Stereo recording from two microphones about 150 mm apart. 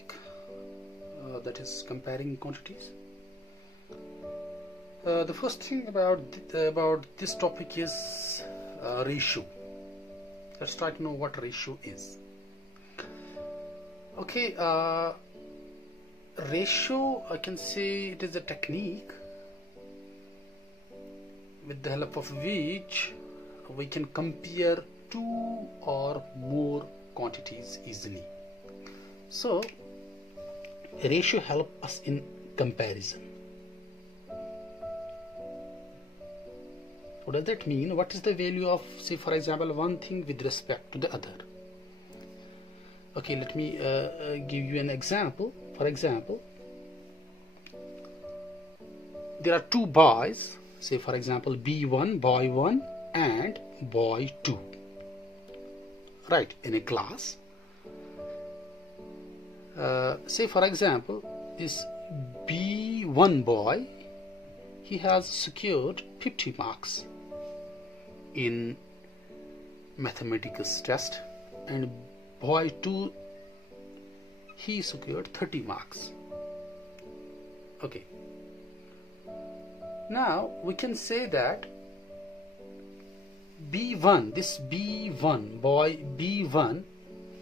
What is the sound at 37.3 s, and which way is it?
Speech, 45° left (ahead or behind).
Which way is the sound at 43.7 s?
45° left (ahead or behind).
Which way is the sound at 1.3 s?
20° left (ahead or behind).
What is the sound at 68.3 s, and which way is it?
Speech, 5° left (ahead or behind).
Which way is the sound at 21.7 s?
20° left (ahead or behind).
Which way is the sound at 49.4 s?
10° left (ahead or behind).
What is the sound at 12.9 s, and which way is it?
Music, 15° left (ahead or behind).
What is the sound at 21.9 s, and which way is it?
Speech, 20° left (ahead or behind).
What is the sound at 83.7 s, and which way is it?
Speech, 20° left (ahead or behind).